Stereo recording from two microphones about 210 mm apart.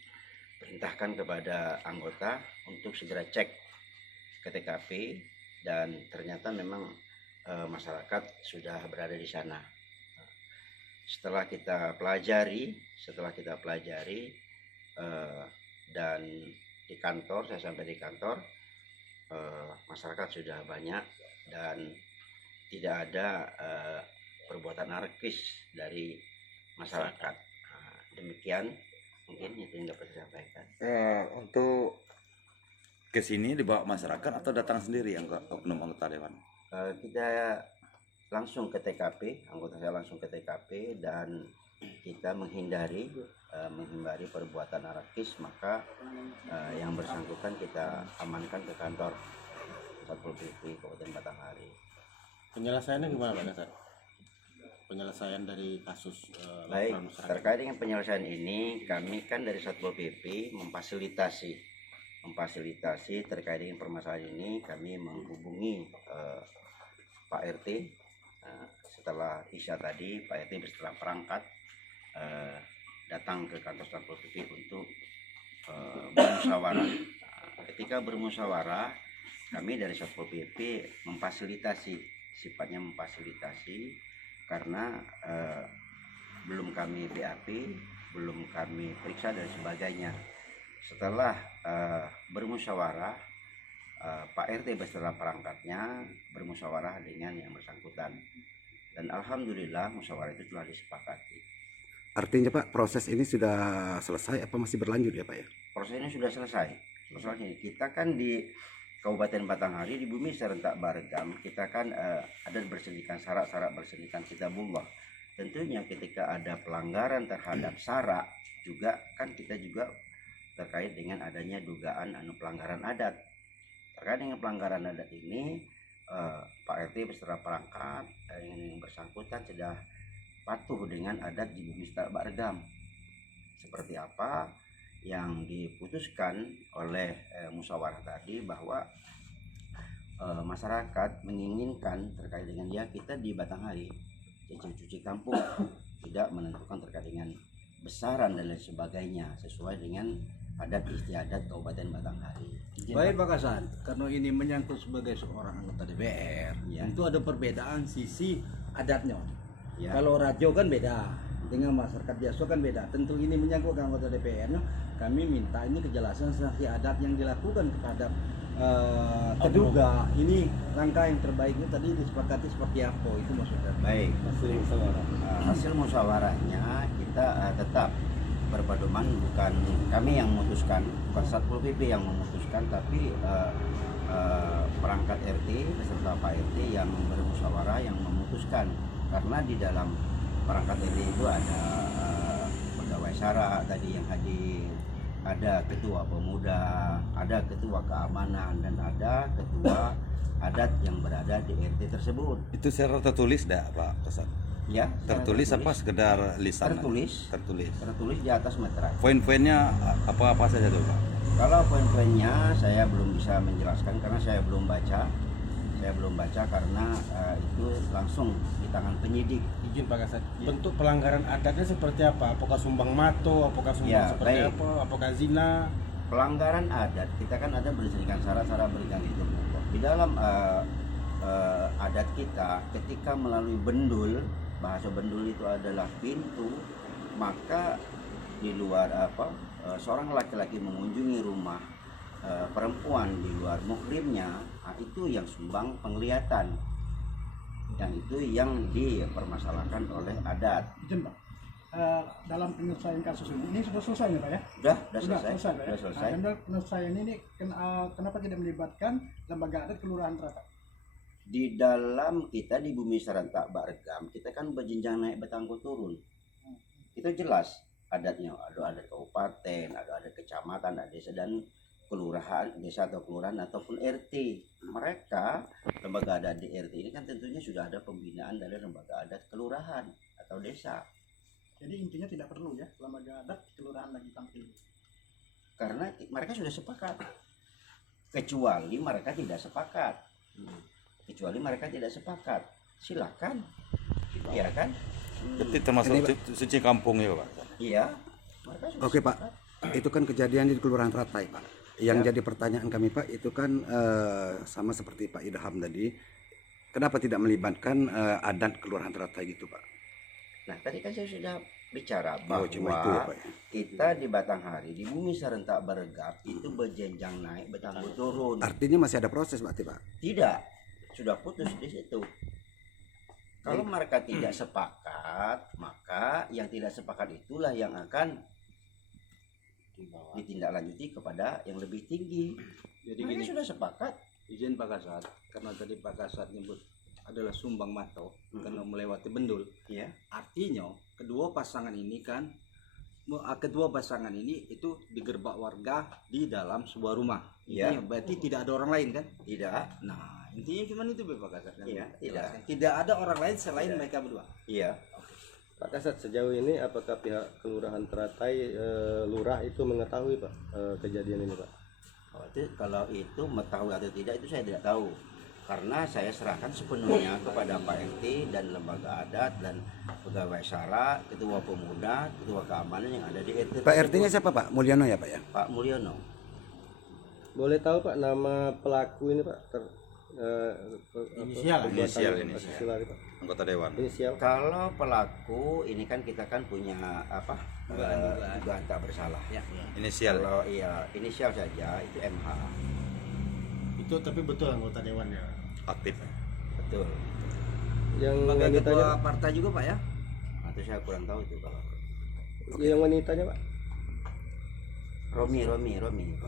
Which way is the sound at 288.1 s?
25° left (ahead or behind).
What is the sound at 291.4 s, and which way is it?
A man's voice, 20° left (ahead or behind).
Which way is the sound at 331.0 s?
20° left (ahead or behind).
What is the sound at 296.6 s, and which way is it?
Speech, 65° left (ahead or behind).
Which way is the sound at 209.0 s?
55° left (ahead or behind).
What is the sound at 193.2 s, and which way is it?
Speech, 15° left (ahead or behind).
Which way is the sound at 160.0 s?
60° left (ahead or behind).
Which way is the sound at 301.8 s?
15° left (ahead or behind).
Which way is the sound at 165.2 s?
60° left (ahead or behind).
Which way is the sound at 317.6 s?
15° left (ahead or behind).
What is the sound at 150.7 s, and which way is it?
Speech, 15° left (ahead or behind).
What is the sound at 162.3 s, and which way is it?
Speech, 50° left (ahead or behind).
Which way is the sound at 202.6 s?
60° left (ahead or behind).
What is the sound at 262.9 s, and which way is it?
Speech, 10° left (ahead or behind).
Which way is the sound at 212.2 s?
20° left (ahead or behind).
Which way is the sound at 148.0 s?
15° left (ahead or behind).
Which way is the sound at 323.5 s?
15° left (ahead or behind).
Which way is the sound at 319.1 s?
30° left (ahead or behind).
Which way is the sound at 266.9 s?
15° left (ahead or behind).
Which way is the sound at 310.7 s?
5° left (ahead or behind).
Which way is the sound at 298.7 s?
25° left (ahead or behind).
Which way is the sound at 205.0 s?
60° left (ahead or behind).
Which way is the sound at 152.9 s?
65° left (ahead or behind).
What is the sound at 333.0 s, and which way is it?
Speech, 20° left (ahead or behind).